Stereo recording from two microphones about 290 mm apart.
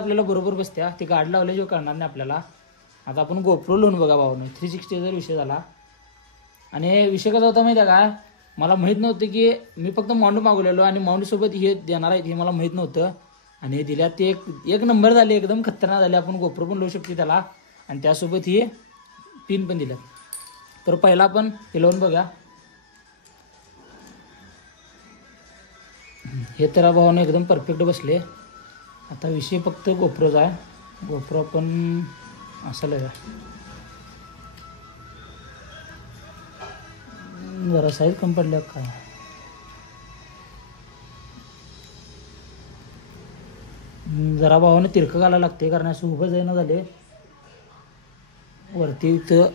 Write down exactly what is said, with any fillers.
आपल्याला बरोबर बसत्या, ती गाडी लावल्याशिवाय कळणार नाही आपल्याला. आता आपण गोप्रो लोन बघा भावनं, थ्री सिक्स्टीचा विषय झाला. आणि विषय कसा होता माहिती आहे का, मला माहीत नव्हतं की मी फक्त माउंट मागवलेलो आणि माउंटसोबत हे देणार आहे हे मला माहीत नव्हतं. आणि हे दिल्या ते एक एक नंबर झाले, एकदम खतरनाक झाले. आपण गोप्रो पण लावू शकते त्याला आणि त्यासोबत ही पिन पण दिल्या. तर पहिला आपण हे लावून बघा. हे तर भावानं एकदम परफेक्ट बसले. आता विषय फक्त गोप्रोचा आहे. गोप्रो आपण असं लावूया, जरा साईज कमी पडल्या काय. जरा भावानं तिरकं घालायला लागते कारण असं उभं जाईना झाले वरती.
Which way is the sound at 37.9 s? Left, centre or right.
Left.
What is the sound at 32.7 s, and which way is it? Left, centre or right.
Speech, left.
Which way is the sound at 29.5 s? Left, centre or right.
Left.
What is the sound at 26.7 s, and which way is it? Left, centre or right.
Speech, left.